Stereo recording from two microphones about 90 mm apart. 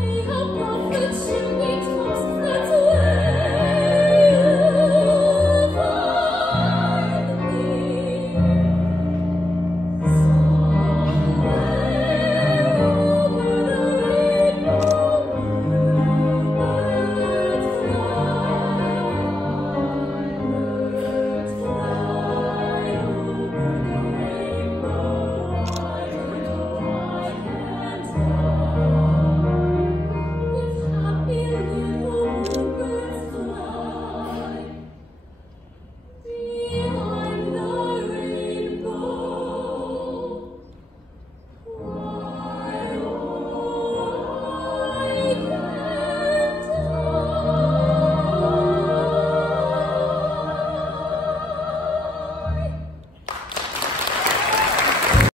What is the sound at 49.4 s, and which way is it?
Music, 5° left (ahead or behind).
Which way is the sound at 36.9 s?
5° left (ahead or behind).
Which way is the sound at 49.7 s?
20° left (ahead or behind).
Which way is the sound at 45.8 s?
20° left (ahead or behind).